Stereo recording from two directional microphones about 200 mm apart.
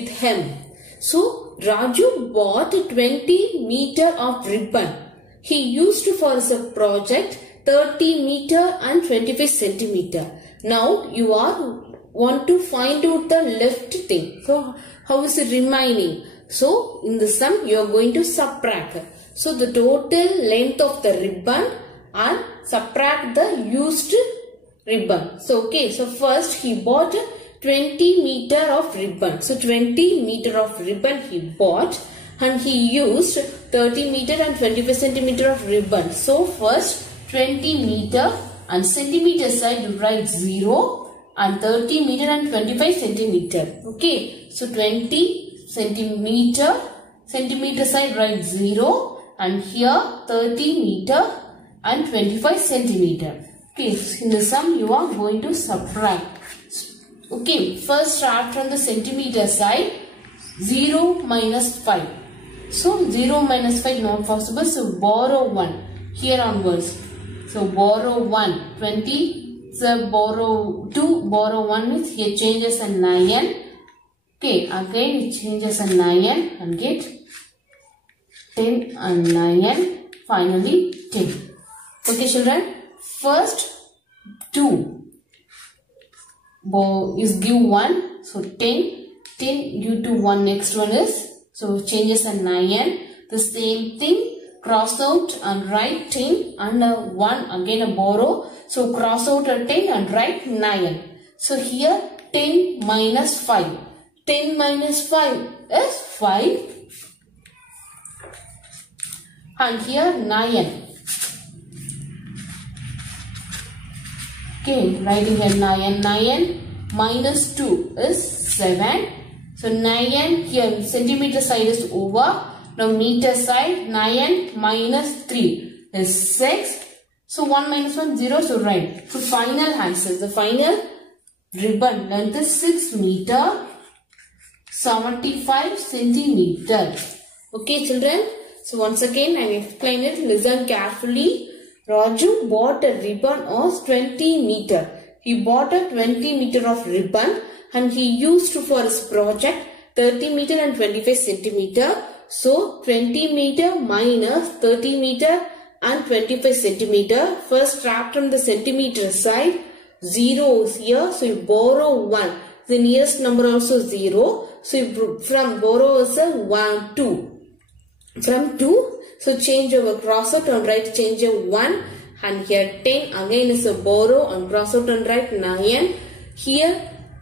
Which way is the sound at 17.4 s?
40° left (ahead or behind).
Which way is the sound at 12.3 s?
40° left (ahead or behind).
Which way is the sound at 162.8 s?
35° left (ahead or behind).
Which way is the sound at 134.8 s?
15° left (ahead or behind).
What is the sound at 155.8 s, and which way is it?
A woman's voice, 35° left (ahead or behind).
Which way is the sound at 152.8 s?
35° left (ahead or behind).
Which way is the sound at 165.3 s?
35° left (ahead or behind).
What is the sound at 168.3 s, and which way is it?
A woman's voice, 40° left (ahead or behind).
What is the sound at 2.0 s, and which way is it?
A woman's voice, 40° left (ahead or behind).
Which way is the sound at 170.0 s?
35° left (ahead or behind).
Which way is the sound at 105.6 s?
20° left (ahead or behind).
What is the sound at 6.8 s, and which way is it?
A woman's voice, 40° left (ahead or behind).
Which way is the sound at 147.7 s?
35° left (ahead or behind).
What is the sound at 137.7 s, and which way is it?
Speech, 35° left (ahead or behind).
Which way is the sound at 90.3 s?
20° left (ahead or behind).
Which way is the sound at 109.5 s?
20° left (ahead or behind).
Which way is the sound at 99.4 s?
20° left (ahead or behind).